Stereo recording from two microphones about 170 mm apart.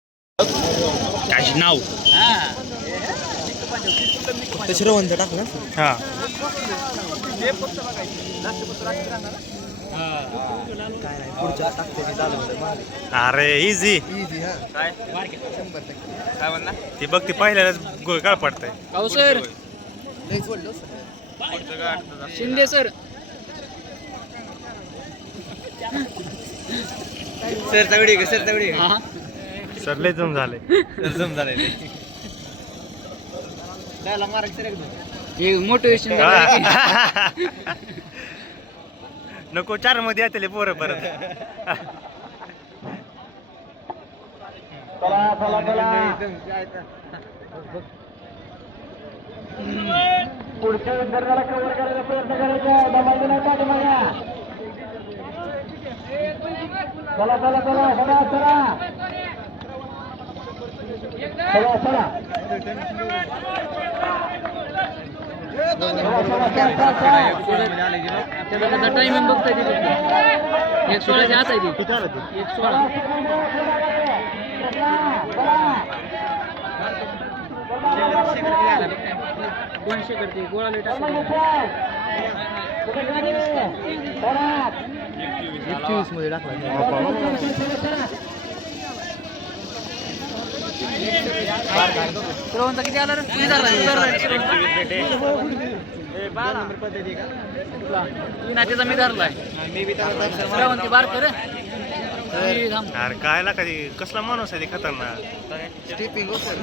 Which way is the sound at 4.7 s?
35° left (ahead or behind).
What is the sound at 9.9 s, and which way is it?
Speech, 65° right (ahead or behind).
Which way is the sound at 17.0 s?
5° right (ahead or behind).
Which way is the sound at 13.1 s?
Centre (ahead or behind).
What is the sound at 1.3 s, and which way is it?
Speech, 55° left (ahead or behind).